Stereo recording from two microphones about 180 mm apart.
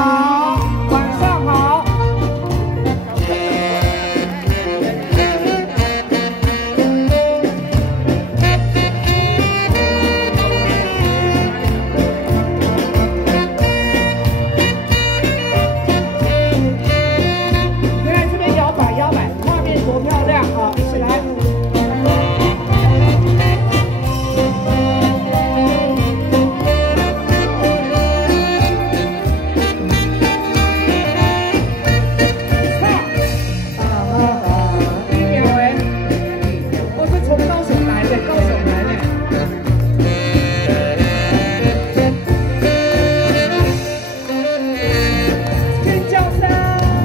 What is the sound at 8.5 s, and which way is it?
Music, 45° left (ahead or behind).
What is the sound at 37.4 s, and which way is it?
Music, 60° left (ahead or behind).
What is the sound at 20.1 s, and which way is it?
Music, 40° left (ahead or behind).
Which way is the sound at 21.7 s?
35° left (ahead or behind).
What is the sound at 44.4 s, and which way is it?
Saxophone, 60° left (ahead or behind).